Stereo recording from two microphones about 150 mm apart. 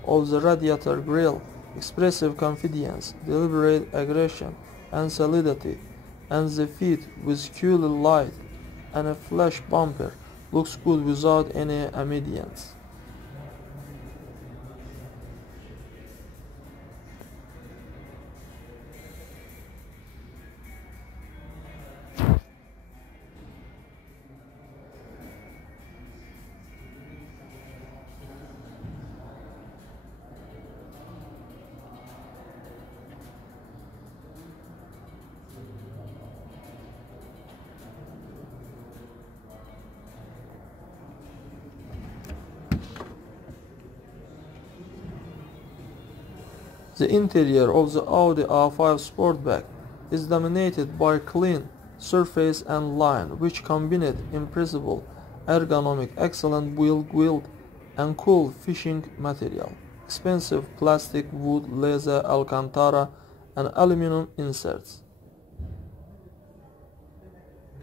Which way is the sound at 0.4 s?
5° right (ahead or behind).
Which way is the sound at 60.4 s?
20° left (ahead or behind).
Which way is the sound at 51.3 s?
40° left (ahead or behind).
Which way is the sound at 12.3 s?
25° left (ahead or behind).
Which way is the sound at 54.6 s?
20° left (ahead or behind).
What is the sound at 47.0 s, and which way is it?
A man's voice, 5° right (ahead or behind).